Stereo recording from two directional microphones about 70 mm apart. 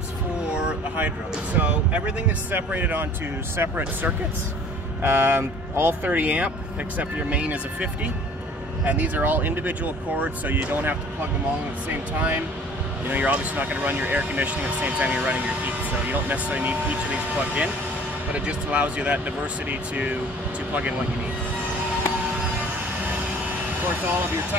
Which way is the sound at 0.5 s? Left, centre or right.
Centre.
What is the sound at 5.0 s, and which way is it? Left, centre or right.
Speech, right.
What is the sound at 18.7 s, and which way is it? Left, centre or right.
Speech, centre.